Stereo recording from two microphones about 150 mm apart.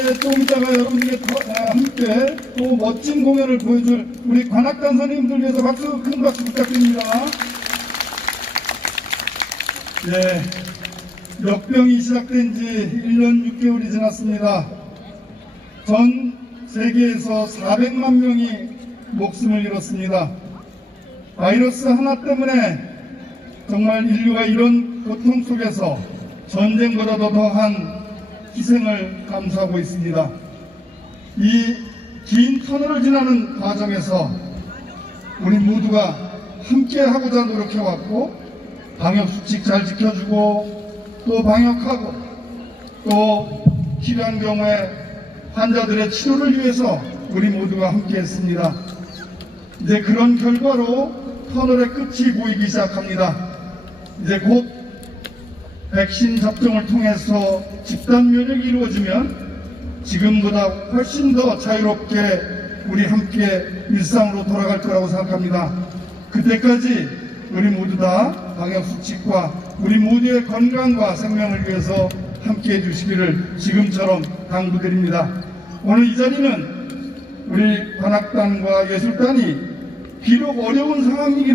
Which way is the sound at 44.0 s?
25° right (ahead or behind).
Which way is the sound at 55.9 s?
30° right (ahead or behind).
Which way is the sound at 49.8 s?
25° right (ahead or behind).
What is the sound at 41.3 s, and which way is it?
A man's voice, 30° right (ahead or behind).